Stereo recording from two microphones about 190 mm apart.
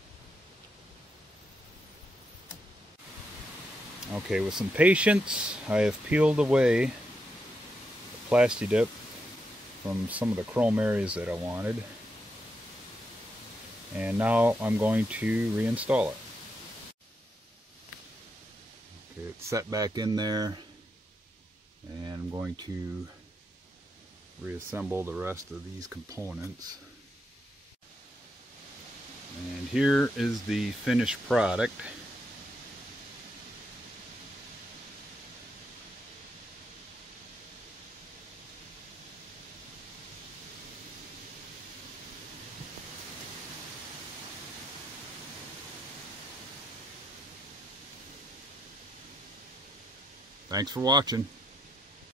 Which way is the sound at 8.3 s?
5° right (ahead or behind).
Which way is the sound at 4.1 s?
5° right (ahead or behind).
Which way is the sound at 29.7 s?
Centre (ahead or behind).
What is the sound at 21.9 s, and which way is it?
Speech, 20° right (ahead or behind).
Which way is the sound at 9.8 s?
10° right (ahead or behind).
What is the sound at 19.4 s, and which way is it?
Speech, 15° right (ahead or behind).